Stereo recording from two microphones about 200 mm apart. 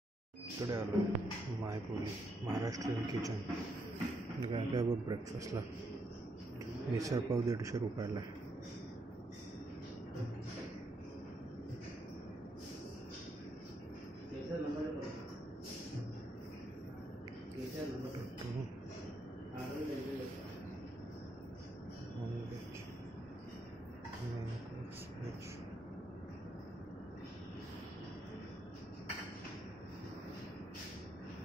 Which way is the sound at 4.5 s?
25° right (ahead or behind).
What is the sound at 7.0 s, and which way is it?
A man's voice, 15° right (ahead or behind).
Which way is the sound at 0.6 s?
15° right (ahead or behind).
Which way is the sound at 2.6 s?
15° right (ahead or behind).